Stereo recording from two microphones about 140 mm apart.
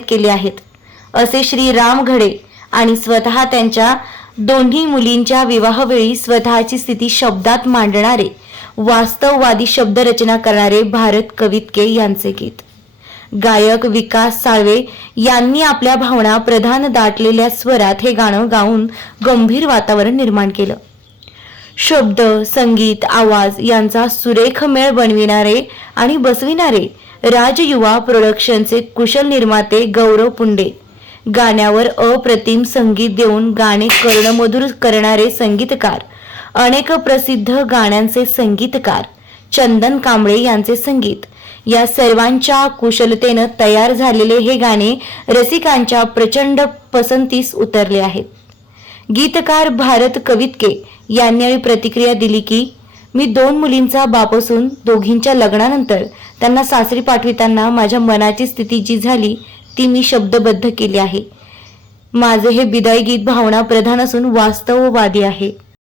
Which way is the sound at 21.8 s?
15° left (ahead or behind).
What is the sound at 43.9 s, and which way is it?
A woman's voice, 15° left (ahead or behind).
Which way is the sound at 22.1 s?
15° left (ahead or behind).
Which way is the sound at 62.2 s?
20° left (ahead or behind).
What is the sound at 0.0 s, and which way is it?
A woman's voice, 15° left (ahead or behind).